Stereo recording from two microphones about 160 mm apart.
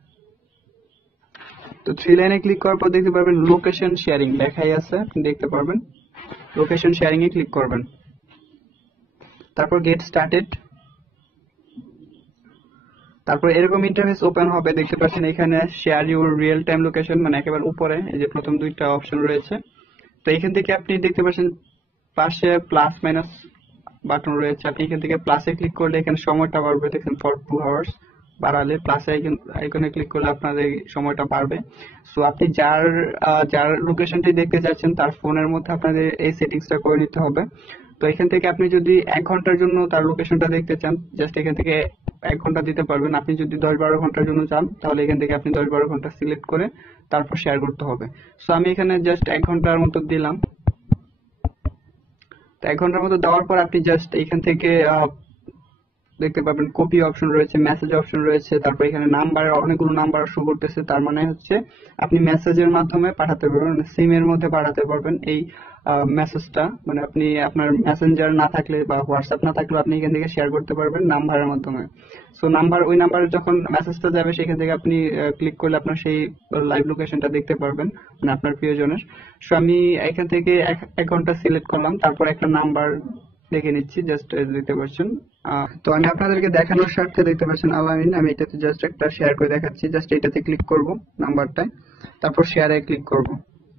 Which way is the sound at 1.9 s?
10° right (ahead or behind).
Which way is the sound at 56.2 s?
20° right (ahead or behind).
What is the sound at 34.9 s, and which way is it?
Speech, centre (ahead or behind).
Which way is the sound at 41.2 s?
10° right (ahead or behind).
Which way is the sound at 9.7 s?
20° right (ahead or behind).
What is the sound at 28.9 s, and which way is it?
A man's voice, 15° right (ahead or behind).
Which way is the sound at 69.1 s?
20° right (ahead or behind).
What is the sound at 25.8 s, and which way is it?
Speech, centre (ahead or behind).